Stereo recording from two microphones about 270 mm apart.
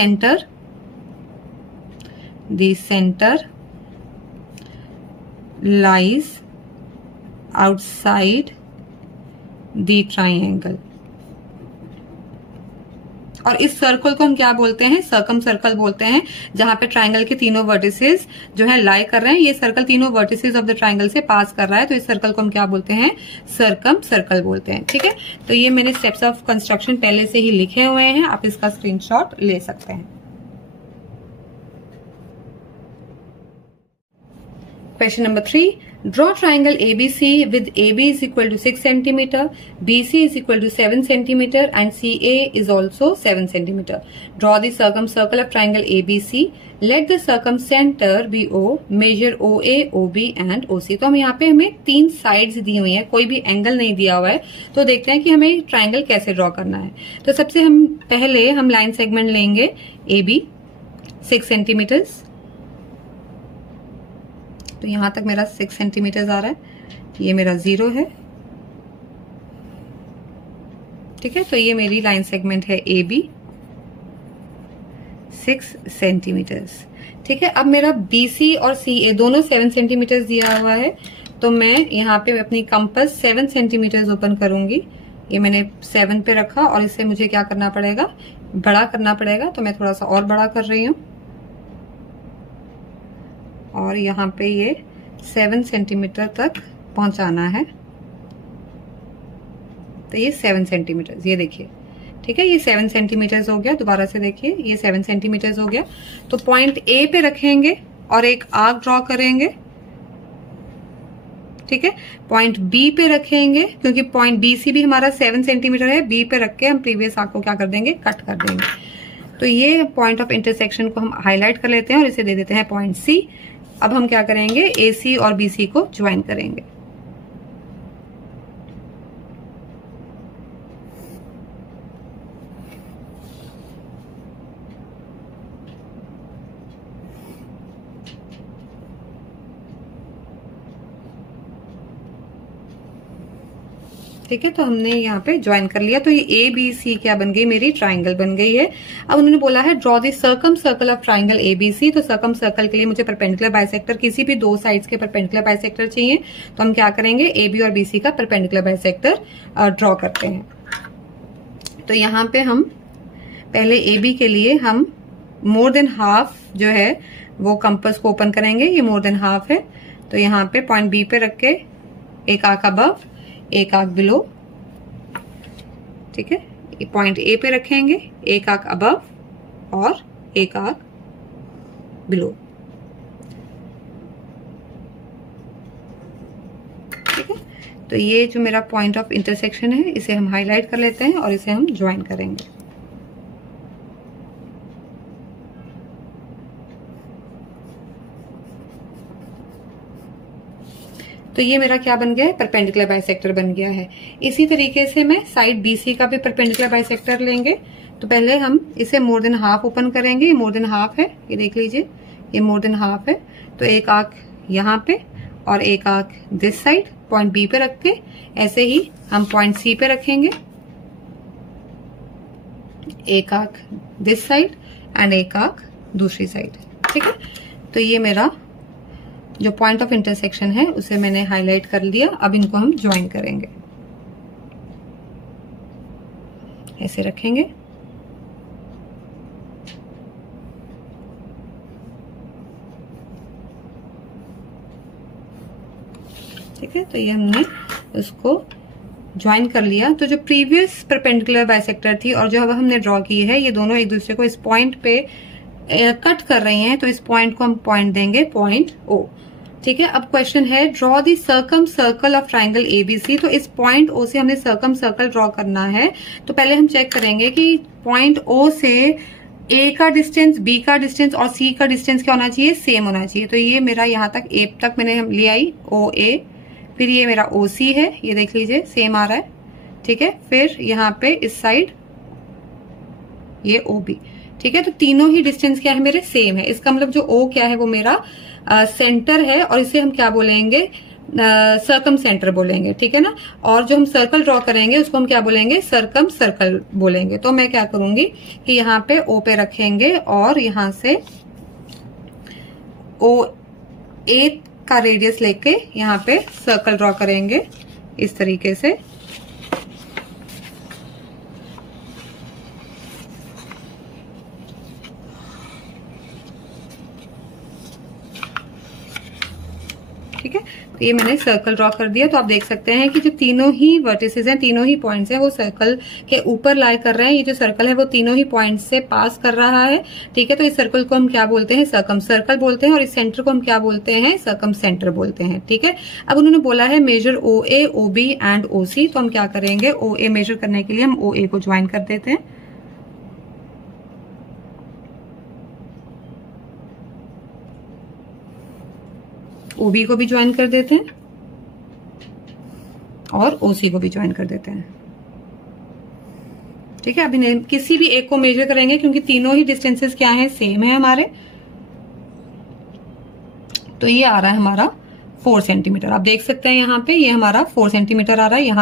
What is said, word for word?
center, the center lies outside the triangle. और इस circle को हम क्या बोलते हैं? सर्कम सर्कल बोलते हैं, जहां पे ट्रायंगल के तीनों वर्टिसेस जो है लाई कर रहे हैं. ये सर्कल तीनों वर्टिसेस ऑफ द ट्रायंगल से पास कर रहा है, तो इस सर्कल को हम क्या बोलते हैं? सर्कम सर्कल बोलते हैं. ठीक है, तो ये मैंने स्टेप्स ऑफ कंस्ट्रक्शन पहले से ही लिखे हुए हैं, आप इसका स्क्रीनशॉट ले सकते हैं. Question number three. Draw triangle A B C with A B is equal to six centimeter, B C is equal to seven centimeter, and C A is also seven centimeter. Draw the circumcircle of triangle A B C. Let the circumcenter be O. Measure O A, O B and O C. तो हम यहाँ पे हमें तीन sides दी हुई हैं, कोई भी एंगल नहीं दिया हुआ है, तो देखते हैं कि हमें ट्राइंगल कैसे ड्रॉ करना है. तो सबसे हम पहले हम लाइन सेगमेंट लेंगे A B सिक्स सेंटीमीटर्स. तो यहां तक मेरा सिक्स सेंटीमीटर आ रहा है, ये मेरा जीरो है. ठीक है, तो ये मेरी लाइन सेगमेंट है ए बी सिक्स सेंटीमीटर्स. ठीक है, अब मेरा बी सी और सी ए दोनों सेवन सेंटीमीटर दिया हुआ है, तो मैं यहाँ पे अपनी कंपास सेवन सेंटीमीटर ओपन करूंगी. ये मैंने सेवन पे रखा और इससे मुझे क्या करना पड़ेगा? बड़ा करना पड़ेगा. तो मैं थोड़ा सा और बड़ा कर रही हूँ और यहाँ पे ये सेवन सेंटीमीटर तक पहुंचाना है. तो ये सेवन सेंटीमीटर, ये देखिए. ठीक है, ये सेवन सेंटीमीटर हो गया. दोबारा से देखिए, ये सेवन सेंटीमीटर हो गया. तो पॉइंट ए पे रखेंगे और एक आर्क ड्रॉ करेंगे. ठीक है, पॉइंट बी पे रखेंगे, क्योंकि पॉइंट बी सी भी हमारा सेवन सेंटीमीटर है. बी पे रख के हम प्रीवियस आर्क को क्या कर देंगे? कट कर देंगे. तो ये पॉइंट ऑफ इंटरसेक्शन को हम हाईलाइट कर लेते हैं और इसे दे देते हैं पॉइंट सी. अब हम क्या करेंगे? ए सी और बी सी को ज्वाइन करेंगे. ठीक है, तो हमने यहाँ पे ज्वाइन कर लिया. तो ये ए बी सी क्या बन गई? मेरी ट्राइंगल बन गई है. अब उन्होंने बोला है draw the circum circle of triangle A B C. तो सर्कम सर्कल के लिए मुझे परपेंडिकुलर बाइसेक्टर, किसी भी दो साइड्स के परपेंडिकुलर बाइसेक्टर चाहिए. तो हम क्या करेंगे? ए बी और बी सी का परपेंडिकुलर बाइसेक्टर ड्रॉ करते हैं. तो यहाँ पे हम पहले ए बी के लिए हम मोर देन हाफ जो है वो कंपास को ओपन करेंगे. ये मोर देन हाफ है, तो यहाँ पे पॉइंट बी पे रख के एक आर्क अबव, एक आर्क बिलो. ठीक है, पॉइंट ए पे रखेंगे, एक आर्क अबव और एक आर्क बिलो. ठीक है, तो ये जो मेरा पॉइंट ऑफ इंटरसेक्शन है, इसे हम हाईलाइट कर लेते हैं और इसे हम ज्वाइन करेंगे. तो ये मेरा क्या बन गया है, परपेंडिकुलर बाइसेक्टर बन गया है। इसी तरीके से मैं साइड बीसी का भी परपेंडिकुलर बाइसेक्टर लेंगे। तो पहले हम इसे मोर देन हाफ ओपन करेंगे। ये मोर देन हाफ है, ये देख लीजिए, ये मोर देन हाफ है। तो एक आंख यहाँ पे और एक आंख दिस साइड पॉइंट बी पे रख के, ऐसे ही हम पॉइंट सी पे रखेंगे। एक आंख दिस साइड एंड एक आंख दूसरी साइड, ठीक है। तो ये मेरा जो पॉइंट ऑफ इंटरसेक्शन है उसे मैंने हाईलाइट कर लिया। अब इनको हम ज्वाइन करेंगे, ऐसे रखेंगे। ठीक है, तो ये हमने उसको ज्वाइन कर लिया। तो जो प्रीवियस परपेंडिकुलर बाइसेक्टर थी और जो अब हमने ड्रॉ की है, ये दोनों एक दूसरे को इस पॉइंट पे कट कर रही हैं। तो इस पॉइंट को हम पॉइंट देंगे पॉइंट ओ, ठीक है। अब क्वेश्चन है draw the circum circle of triangle ABC. तो इस पॉइंट ओ से हमने सर्कम सर्कल ड्रॉ करना है। तो पहले हम चेक करेंगे कि पॉइंट ओ से ए का डिस्टेंस, बी का डिस्टेंस और सी का डिस्टेंस क्या होना चाहिए, सेम होना चाहिए। तो ये मेरा यहाँ तक ए तक मैंने हम ले आई ओ ए, फिर ये मेरा ओ सी है, ये देख लीजिए सेम आ रहा है, ठीक है। फिर यहाँ पे इस साइड ये ओ बी, ठीक है। तो तीनों ही डिस्टेंस क्या है, मेरे सेम है। इसका मतलब जो ओ क्या है वो मेरा सेंटर है और इसे हम क्या बोलेंगे, सर्कम सेंटर बोलेंगे, ठीक है ना। और जो हम सर्कल ड्रॉ करेंगे उसको हम क्या बोलेंगे, सर्कम सर्कल बोलेंगे। तो मैं क्या करूंगी कि यहाँ पे ओ पे रखेंगे और यहाँ से ओ ए का रेडियस लेके यहाँ पे सर्कल ड्रॉ करेंगे इस तरीके से। ठीक है, तो ये मैंने सर्कल ड्रॉ कर दिया। तो आप देख सकते हैं कि जो तीनों ही वर्टिसेस हैं, तीनों ही पॉइंट्स हैं, वो सर्कल के ऊपर लाई कर रहे हैं। ये जो सर्कल है वो तीनों ही पॉइंट्स से पास कर रहा है, ठीक है। तो इस सर्कल को हम क्या बोलते हैं, सर्कम सर्कल बोलते हैं। और इस सेंटर को हम क्या बोलते हैं, सर्कम सेंटर बोलते हैं, ठीक है। अब उन्होंने बोला है major O A, O B and ओ सी। तो हम क्या करेंगे, ओ ए मेजर करने के लिए हम ओ ए को ज्वाइन कर देते हैं। O B को भी ज्वाइन कर देते हैं और O C को भी ज्वाइन कर देते हैं, ठीक है। अभी किसी भी एक को मेजर करेंगे क्योंकि तीनों ही डिस्टेंसेस क्या हैं, सेम है हमारे। तो ये आ रहा है हमारा फोर सेंटीमीटर। आप देख सकते हैं यहाँ पे ये हमारा फोर सेंटीमीटर आ रहा है। यहाँ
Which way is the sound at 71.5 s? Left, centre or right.
Centre.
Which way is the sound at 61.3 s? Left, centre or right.
Centre.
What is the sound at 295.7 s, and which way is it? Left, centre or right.
A woman's voice, centre.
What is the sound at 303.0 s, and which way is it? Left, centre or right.
A woman's voice, centre.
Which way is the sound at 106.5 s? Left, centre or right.
Centre.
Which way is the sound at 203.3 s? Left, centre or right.
Left.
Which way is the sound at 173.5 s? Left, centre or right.
Left.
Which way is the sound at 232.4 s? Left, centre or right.
Left.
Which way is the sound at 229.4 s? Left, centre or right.
Centre.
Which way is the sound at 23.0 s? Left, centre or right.
Centre.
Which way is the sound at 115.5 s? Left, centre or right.
Centre.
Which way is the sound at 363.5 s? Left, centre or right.
Left.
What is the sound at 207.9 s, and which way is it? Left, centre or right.
A woman's voice, centre.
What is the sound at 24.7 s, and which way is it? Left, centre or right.
Speech, right.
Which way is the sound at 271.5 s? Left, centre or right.
Centre.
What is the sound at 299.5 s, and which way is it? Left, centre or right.
Speech, centre.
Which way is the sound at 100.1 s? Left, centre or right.
Centre.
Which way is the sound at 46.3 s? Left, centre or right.
Centre.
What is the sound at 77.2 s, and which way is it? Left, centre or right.
A woman's voice, centre.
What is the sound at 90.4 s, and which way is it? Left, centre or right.
Speech, left.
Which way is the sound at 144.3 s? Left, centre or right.
Left.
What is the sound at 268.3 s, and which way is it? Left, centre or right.
Speech, centre.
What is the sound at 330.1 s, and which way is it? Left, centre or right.
A woman's voice, centre.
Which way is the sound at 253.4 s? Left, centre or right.
Centre.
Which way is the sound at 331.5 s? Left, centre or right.
Centre.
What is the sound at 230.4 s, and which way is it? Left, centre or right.
Speech, centre.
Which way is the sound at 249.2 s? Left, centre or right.
Centre.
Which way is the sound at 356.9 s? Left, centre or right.
Centre.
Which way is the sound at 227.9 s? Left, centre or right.
Centre.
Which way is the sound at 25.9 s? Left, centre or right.
Centre.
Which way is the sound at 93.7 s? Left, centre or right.
Centre.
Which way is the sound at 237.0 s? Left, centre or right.
Left.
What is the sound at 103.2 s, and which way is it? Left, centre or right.
A woman's voice, centre.